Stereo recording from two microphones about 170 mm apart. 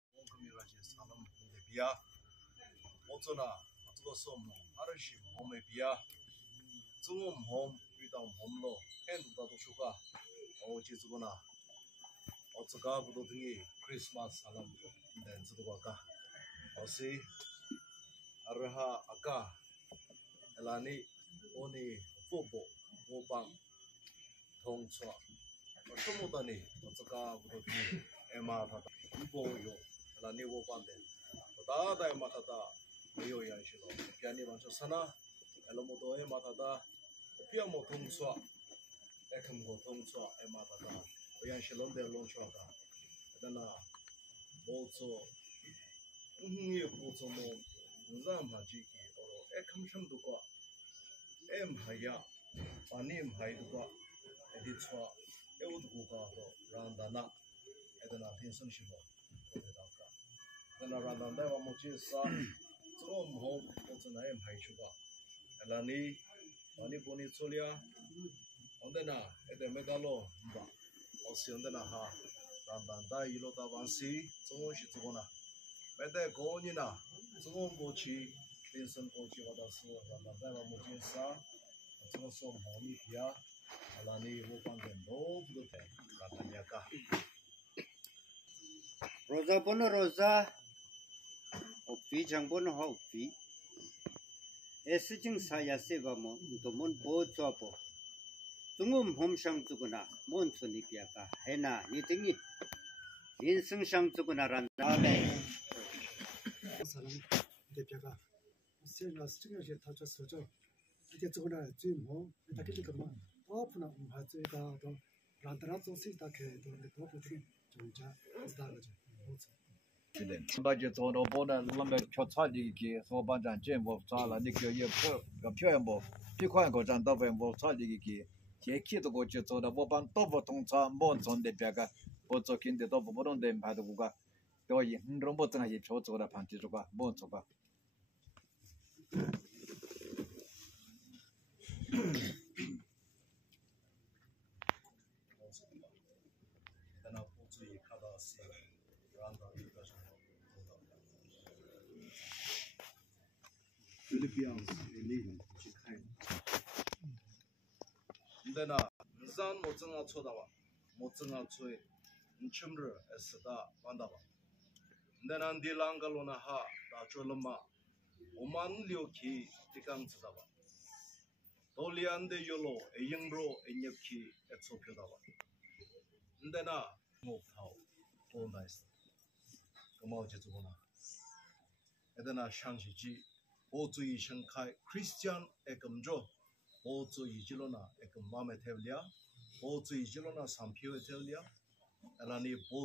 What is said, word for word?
ongemilaje salam lebia otona atlo som arashi home bia zungum hom遇到 homlo henda도 쇼가 어제주거나 어쩌가부도 등이 크리스마스 사람 댄스도 가까 어시 아르하 아까 엘라니 오니 포보 모방 동서 어쩌모다니 어쩌가부도 등이 에마타다 이보요 엘라니 모방데 다다 에마타다 메요야시로 피아니 반초사나 엘로모도 에마타다 피아모 동서 에컴고 동서 에마타다 오얀실론데 론초가 다나 모조 응이 모조모 자마지기 오로 에컴샴도고 엠하야 아님 하이도고 에디츠와 에우드고가도 란다나 에다나 빈선시모 오데다가 다나 란단다와 모치사 좀홈 오츠나 엠하이슈가 엘라니 아니 보니 솔리아 언데나 에데 메갈로 바 오시언데나 하 란단다 이로다 반시 종원시 두고나 메데 고니나 종원고치 빈선고치 와다스 란단다와 모진사 종som 호미피아 알라니 모방된 노브도테 라타냐카 로자 보노 로자 오피 장보노 호피 에스징 사야세바모 도몬 보초보 중음 홈상주구나 몬촌이비아가 해나 니등이 인승상주구나란 다음에 사람 대표가 세나 스팅을 타쳤어죠 이게 저거나 주인모 다킬리가만 오프나 하츠가 또 란타라서 시다케 또 도프팅 정자 스타르죠 바지 저도 보는 놈의 표차리기 소반장 전부 잘라 니그 옆에 그 표현부 비관 거장 더 뭐 차리기 제키도 고치 저도 보반 또 보통 차 몬존데 배가 보조긴데도 보는데 바도가 여기 흔들어보던 이 표적으로 반지조가 몬조가 하나 보지 카다스 Philippines illegal去看。근데 나 인산 못 정아 쳐다봐. 못 정아 쳐에 인침을 애쓰다 반다봐. 근데 난 딜랑갈로나 하 다졸마 오만 료키 티강 쳐다봐. 돌리안데 요로 에영로 에녀키 에초표다봐. 근데 나 못하오 돈다했어. 고마워 제주구나. 에드나 상시지 오주이 샹카이 크리스티안 에금조 오주이 질로나 에금 마메 테블리아 오주이 질로나 삼피오 테블리아 엘라니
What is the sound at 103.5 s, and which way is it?
Speech, 5° right (ahead or behind).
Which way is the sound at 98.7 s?
Centre (ahead or behind).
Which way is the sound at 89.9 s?
20° right (ahead or behind).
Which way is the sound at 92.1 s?
Centre (ahead or behind).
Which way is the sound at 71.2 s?
5° right (ahead or behind).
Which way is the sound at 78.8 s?
60° left (ahead or behind).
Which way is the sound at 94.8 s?
10° left (ahead or behind).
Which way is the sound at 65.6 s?
75° right (ahead or behind).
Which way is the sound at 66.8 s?
60° right (ahead or behind).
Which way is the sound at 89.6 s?
40° right (ahead or behind).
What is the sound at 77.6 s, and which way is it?
Speech, 40° left (ahead or behind).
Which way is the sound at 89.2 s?
55° right (ahead or behind).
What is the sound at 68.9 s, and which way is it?
Speech, 85° right.